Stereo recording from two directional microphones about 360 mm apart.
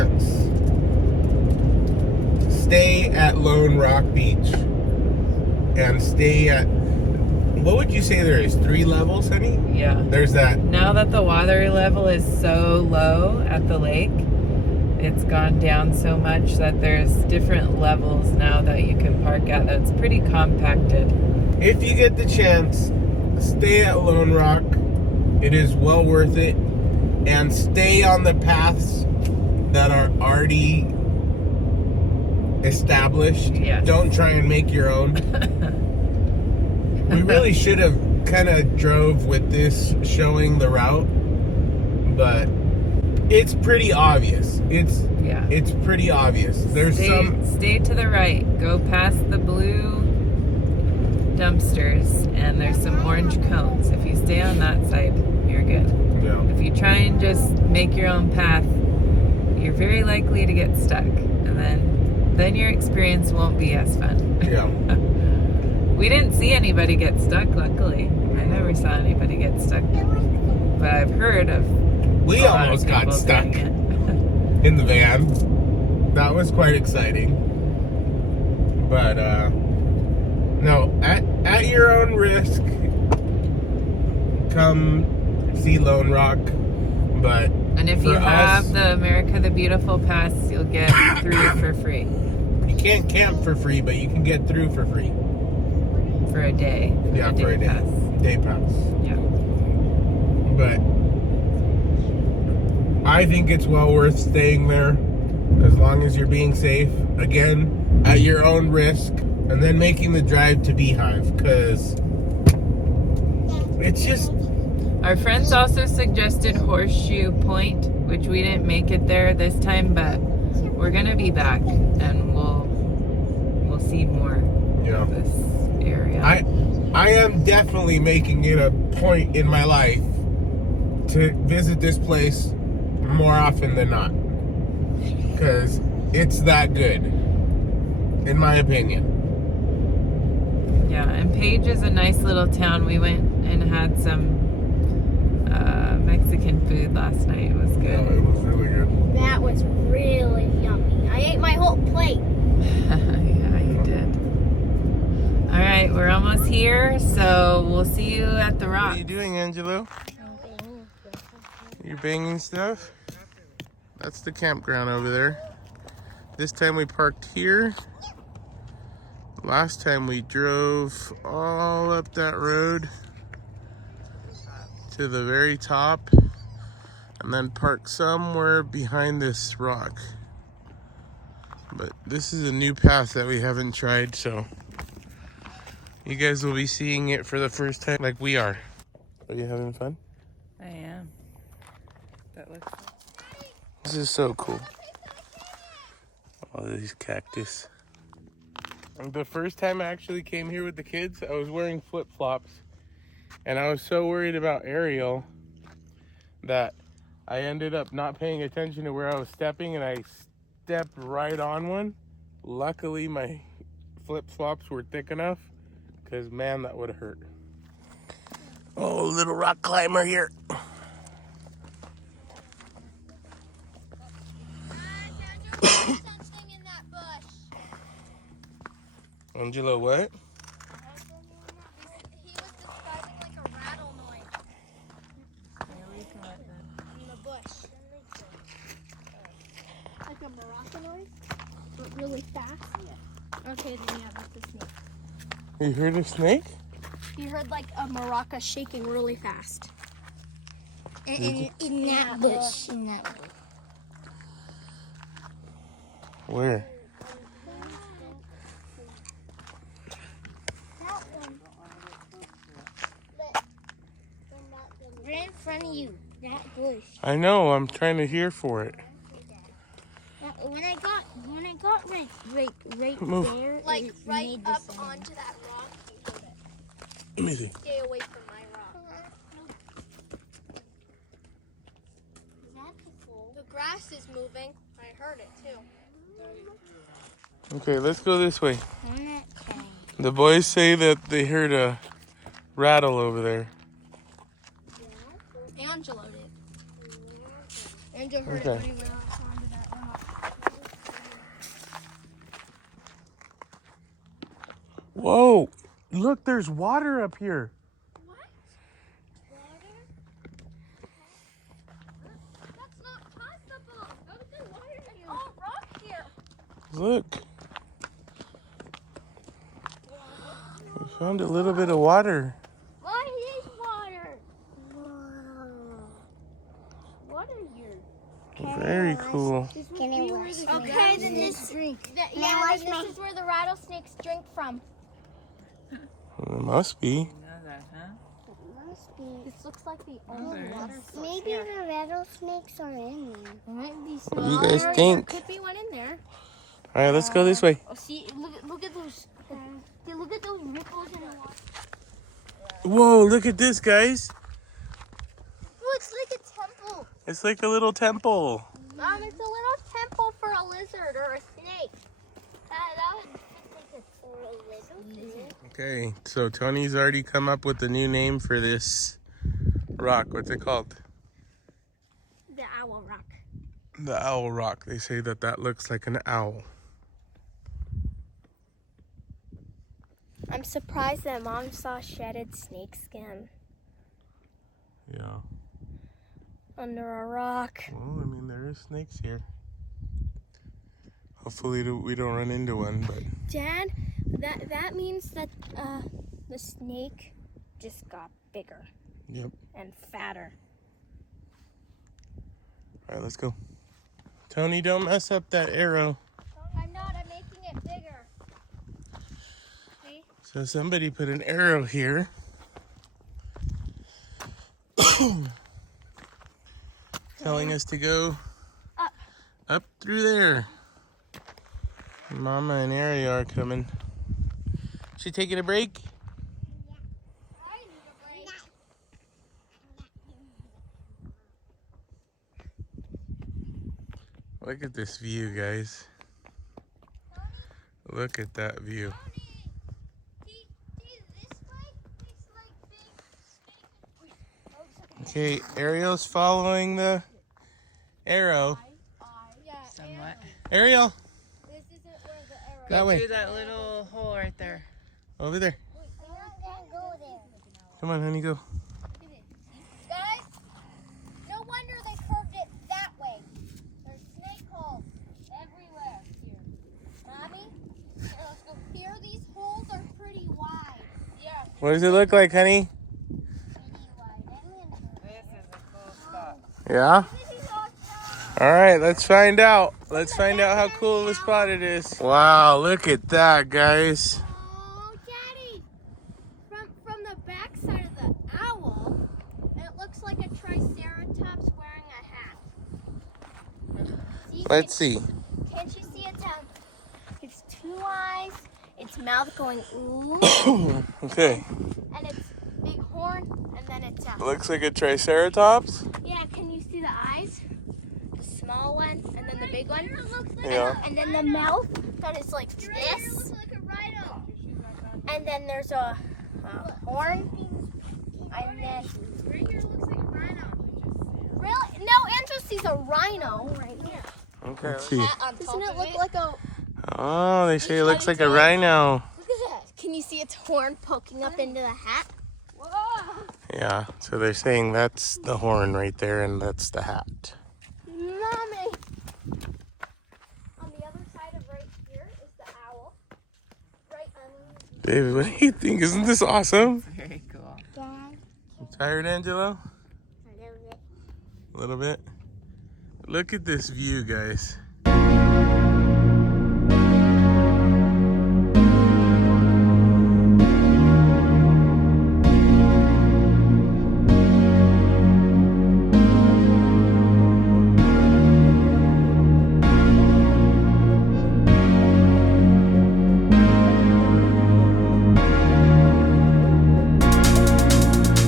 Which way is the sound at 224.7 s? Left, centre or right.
Right.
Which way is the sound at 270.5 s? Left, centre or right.
Left.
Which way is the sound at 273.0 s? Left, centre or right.
Centre.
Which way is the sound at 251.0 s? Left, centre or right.
Left.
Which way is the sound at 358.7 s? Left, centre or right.
Centre.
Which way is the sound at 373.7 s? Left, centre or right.
Centre.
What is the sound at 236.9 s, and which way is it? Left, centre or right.
Music, centre.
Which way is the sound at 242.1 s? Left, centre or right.
Centre.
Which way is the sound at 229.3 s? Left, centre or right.
Centre.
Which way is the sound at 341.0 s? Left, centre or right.
Centre.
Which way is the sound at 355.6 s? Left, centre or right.
Centre.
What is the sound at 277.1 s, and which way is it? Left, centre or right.
Speech, centre.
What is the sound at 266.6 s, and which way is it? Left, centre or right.
Speech, left.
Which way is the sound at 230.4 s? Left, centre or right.
Centre.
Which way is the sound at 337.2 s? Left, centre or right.
Centre.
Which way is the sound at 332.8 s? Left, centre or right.
Centre.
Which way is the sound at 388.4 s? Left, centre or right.
Centre.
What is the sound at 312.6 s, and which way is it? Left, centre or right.
Music, centre.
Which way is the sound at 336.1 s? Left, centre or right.
Centre.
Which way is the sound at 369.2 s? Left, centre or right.
Centre.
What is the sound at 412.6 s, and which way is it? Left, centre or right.
Walk, centre.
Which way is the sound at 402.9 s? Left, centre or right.
Centre.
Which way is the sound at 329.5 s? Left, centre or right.
Left.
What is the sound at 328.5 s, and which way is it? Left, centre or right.
A child's voice, centre.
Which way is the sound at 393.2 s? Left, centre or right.
Right.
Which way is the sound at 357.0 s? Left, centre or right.
Centre.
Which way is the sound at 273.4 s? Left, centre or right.
Left.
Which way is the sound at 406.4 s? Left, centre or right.
Centre.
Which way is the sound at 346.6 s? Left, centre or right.
Centre.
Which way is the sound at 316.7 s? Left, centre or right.
Centre.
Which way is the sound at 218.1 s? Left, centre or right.
Centre.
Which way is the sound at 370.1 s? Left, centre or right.
Centre.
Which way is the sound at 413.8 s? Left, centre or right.
Centre.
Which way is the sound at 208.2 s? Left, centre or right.
Centre.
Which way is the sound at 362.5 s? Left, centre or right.
Centre.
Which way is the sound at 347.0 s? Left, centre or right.
Centre.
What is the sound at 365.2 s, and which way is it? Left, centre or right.
Speech, centre.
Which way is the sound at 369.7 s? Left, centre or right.
Centre.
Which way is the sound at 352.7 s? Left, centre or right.
Centre.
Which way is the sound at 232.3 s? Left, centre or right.
Centre.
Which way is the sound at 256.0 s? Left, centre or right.
Centre.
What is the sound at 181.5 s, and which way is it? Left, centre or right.
Speech, centre.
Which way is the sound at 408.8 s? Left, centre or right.
Centre.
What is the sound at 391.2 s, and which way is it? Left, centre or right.
Speech, centre.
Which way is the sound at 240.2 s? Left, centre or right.
Centre.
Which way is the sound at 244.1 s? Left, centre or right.
Centre.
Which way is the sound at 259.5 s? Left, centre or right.
Centre.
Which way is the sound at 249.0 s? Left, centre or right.
Left.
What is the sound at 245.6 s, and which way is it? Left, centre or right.
Speech, right.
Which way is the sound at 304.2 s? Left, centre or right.
Centre.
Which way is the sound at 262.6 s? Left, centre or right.
Centre.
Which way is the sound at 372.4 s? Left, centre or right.
Right.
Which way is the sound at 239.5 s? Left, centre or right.
Right.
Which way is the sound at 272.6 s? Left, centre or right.
Left.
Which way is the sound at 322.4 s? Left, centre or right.
Centre.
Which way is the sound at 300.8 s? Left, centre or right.
Centre.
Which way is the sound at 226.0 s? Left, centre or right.
Centre.